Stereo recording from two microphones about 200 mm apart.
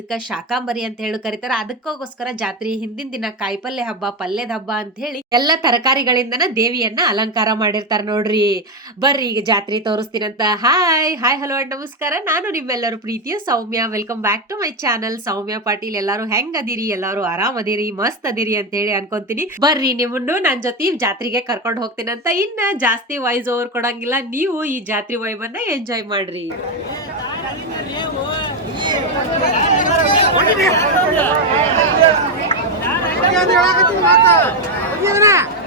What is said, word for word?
ಇದಕ್ಕೆ ಶಾಕಾಂಬರಿ ಅಂತ ಹೇಳಿ ಕರೀತಾರ. ಅದಕ್ಕೋಸ್ಕರ ಜಾತ್ರೆ ಹಿಂದಿನ ದಿನ ಕಾಯಿಪಲ್ಯ ಹಬ್ಬ, ಪಲ್ಯದ ಹಬ್ಬ ಅಂತ ಹೇಳಿ ಎಲ್ಲ ತರಕಾರಿಗಳಿಂದನ ದೇವಿಯನ್ನ ಅಲಂಕಾರ ಮಾಡಿರ್ತಾರ ನೋಡ್ರಿ. ಬರ್ರಿ ಈಗ ಜಾತ್ರೆ ತೋರಿಸ್ತೀನಂತ. ಹಾಯ್ ಹಾಯ್ ಹಲೋ ಅಂಡ್ ನಮಸ್ಕಾರ. ನಾನು ನಿಮ್ಮೆಲ್ಲರೂ ಪ್ರೀತಿಯ ಸೌಮ್ಯ. Welcome back to my channel ಸೌಮ್ಯ ಪಾಟೀಲ್. ಎಲ್ಲಾರು ಹೆಂಗ್ ಅದಿರಿ? ಎಲ್ಲಾರು ಆರಾಮ್ ಅದಿರಿ, ಮಸ್ತ್ ಅದಿರಿ ಅಂತ ಹೇಳಿ ಅನ್ಕೊಂತೀನಿ. ಬರ್ರಿ ನಿಮ್ಮನ್ನು ನನ್ ಜೊತೆ ಜಾತ್ರೆಗೆ ಕರ್ಕೊಂಡು ಹೋಗ್ತೀನಂತ. ಇನ್ನ ಜಾಸ್ತಿ ವಾಯ್ಸ್ ಓವರ್ ಕೊಡಂಗಿಲ್ಲ, ನೀವು ಈ ಜಾತ್ರೆ ವೈಬನ್ನ ಎಂಜಾಯ್ ಮಾಡ್ರಿ.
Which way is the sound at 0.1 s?
Centre (ahead or behind).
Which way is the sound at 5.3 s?
20° right (ahead or behind).